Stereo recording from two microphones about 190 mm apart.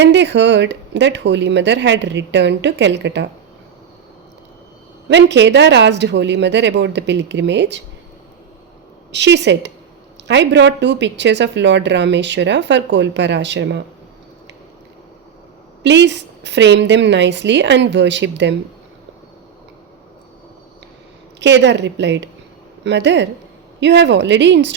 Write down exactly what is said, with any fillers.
when they heard that Holy Mother had returned to Calcutta. When Kedar asked Holy Mother about the pilgrimage, she said, I brought two pictures of Lord Rameshwara for Kolpara Ashrama. Please frame them nicely and worship them. Kedar replied, Mother, you have already installed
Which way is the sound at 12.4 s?
70° right (ahead or behind).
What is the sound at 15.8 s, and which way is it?
A woman's voice, 70° right (ahead or behind).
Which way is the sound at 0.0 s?
65° right (ahead or behind).